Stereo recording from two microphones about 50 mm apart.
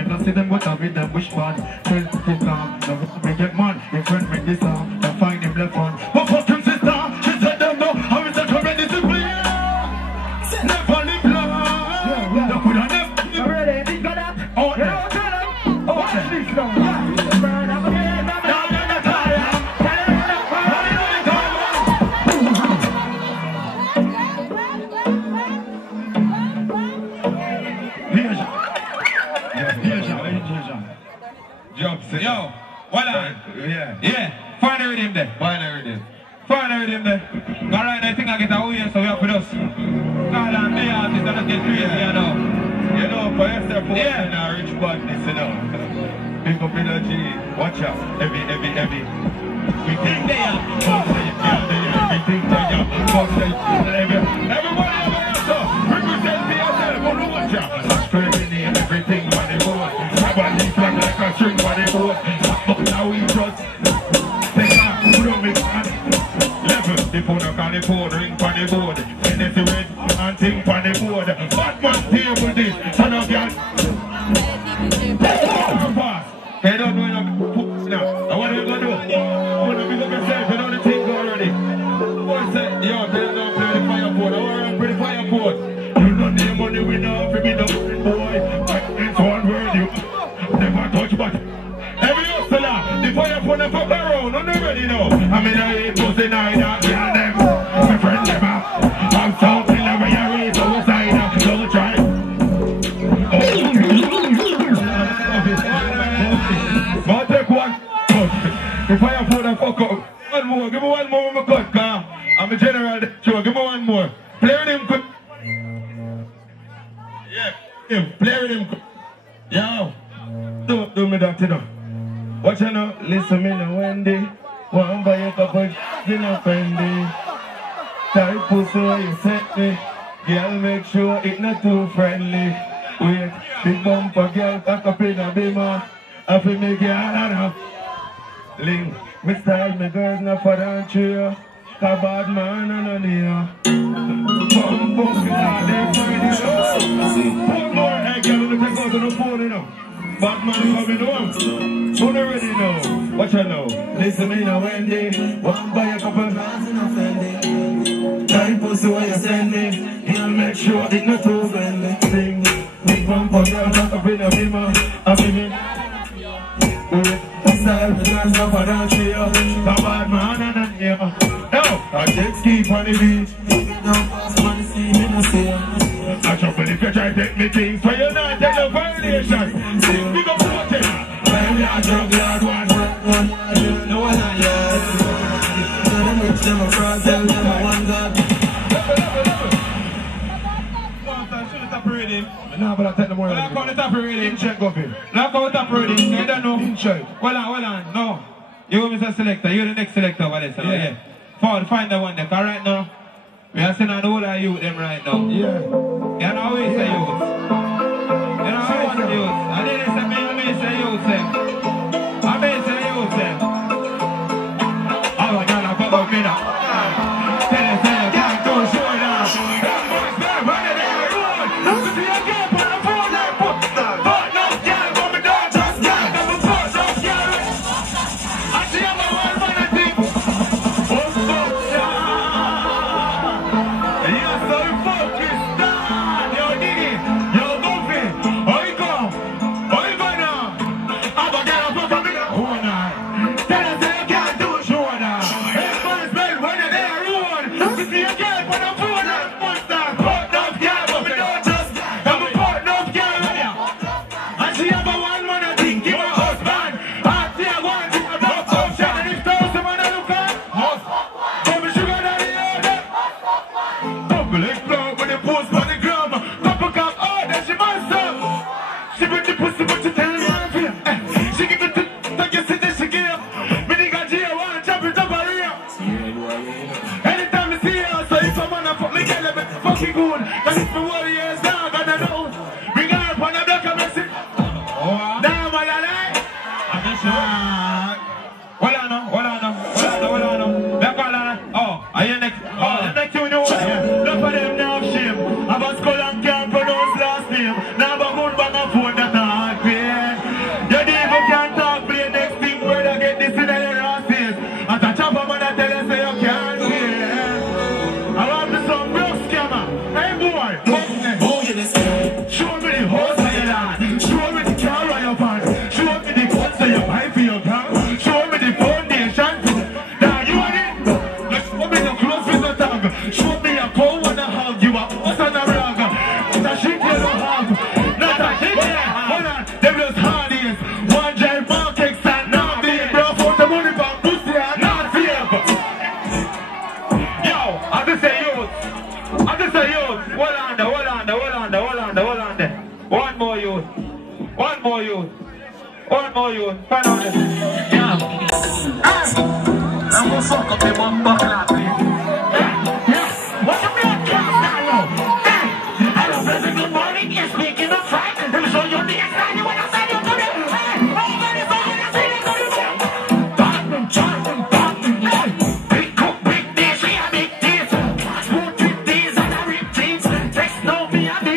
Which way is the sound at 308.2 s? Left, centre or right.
Left.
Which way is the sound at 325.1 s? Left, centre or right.
Left.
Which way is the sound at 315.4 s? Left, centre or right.
Left.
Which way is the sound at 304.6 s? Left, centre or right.
Left.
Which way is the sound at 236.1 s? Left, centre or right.
Left.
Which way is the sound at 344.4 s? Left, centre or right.
Left.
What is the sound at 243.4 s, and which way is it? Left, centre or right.
Music, left.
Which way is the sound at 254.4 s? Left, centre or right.
Left.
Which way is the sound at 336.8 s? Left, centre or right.
Left.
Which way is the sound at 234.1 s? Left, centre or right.
Left.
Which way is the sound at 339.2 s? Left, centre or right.
Left.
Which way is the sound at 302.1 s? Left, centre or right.
Left.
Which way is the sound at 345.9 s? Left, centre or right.
Left.